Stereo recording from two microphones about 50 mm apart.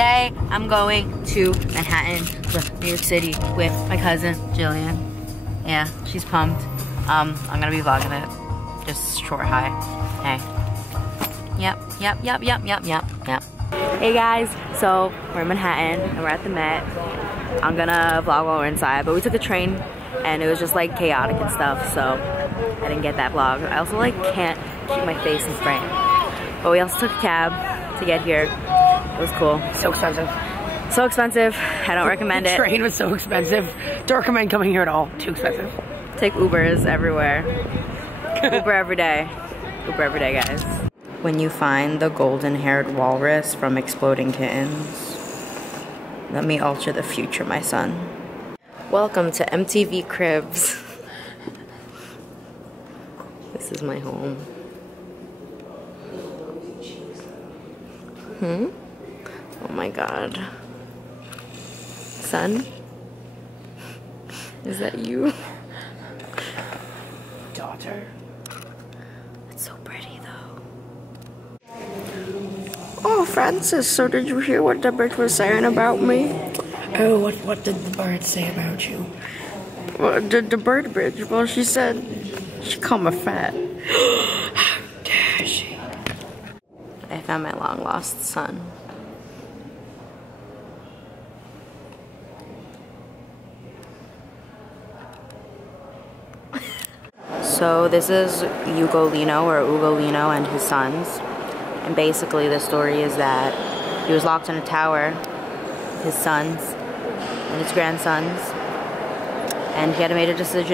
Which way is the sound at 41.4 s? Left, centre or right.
Centre.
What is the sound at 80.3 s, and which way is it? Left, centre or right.
Speech, centre.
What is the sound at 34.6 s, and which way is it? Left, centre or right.
Speech, centre.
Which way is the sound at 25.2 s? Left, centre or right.
Centre.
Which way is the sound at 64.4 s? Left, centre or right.
Centre.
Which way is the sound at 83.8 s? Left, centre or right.
Right.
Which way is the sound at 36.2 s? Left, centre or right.
Centre.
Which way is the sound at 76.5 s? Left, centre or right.
Right.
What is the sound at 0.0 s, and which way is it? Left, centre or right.
A woman's voice, centre.